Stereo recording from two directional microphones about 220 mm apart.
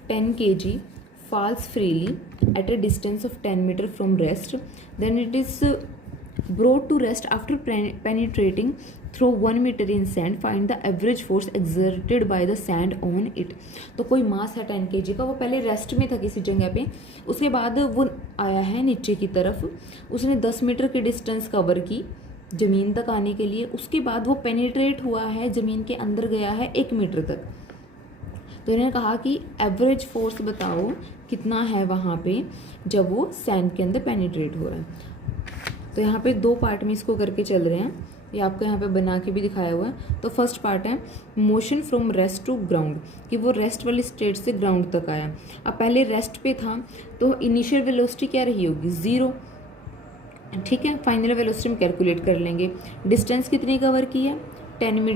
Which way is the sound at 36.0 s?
25° left (ahead or behind).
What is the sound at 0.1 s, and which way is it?
A woman's voice, 25° left (ahead or behind).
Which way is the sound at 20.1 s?
25° left (ahead or behind).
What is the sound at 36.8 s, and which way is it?
A woman's voice, 30° left (ahead or behind).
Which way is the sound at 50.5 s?
30° left (ahead or behind).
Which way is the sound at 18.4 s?
25° left (ahead or behind).